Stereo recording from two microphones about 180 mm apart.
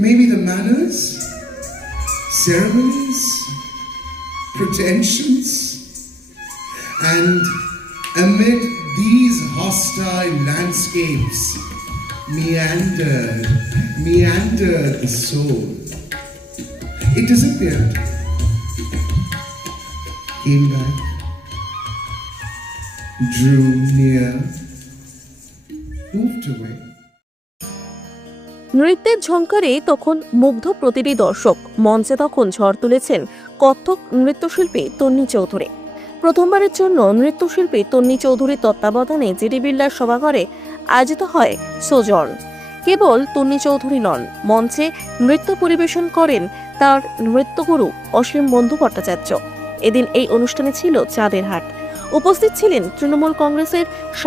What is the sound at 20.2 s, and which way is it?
Speech, 65° right (ahead or behind).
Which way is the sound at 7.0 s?
65° right (ahead or behind).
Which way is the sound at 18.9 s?
65° right (ahead or behind).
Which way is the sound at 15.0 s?
65° right (ahead or behind).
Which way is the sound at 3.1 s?
70° right (ahead or behind).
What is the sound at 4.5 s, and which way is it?
A man's voice, 70° right (ahead or behind).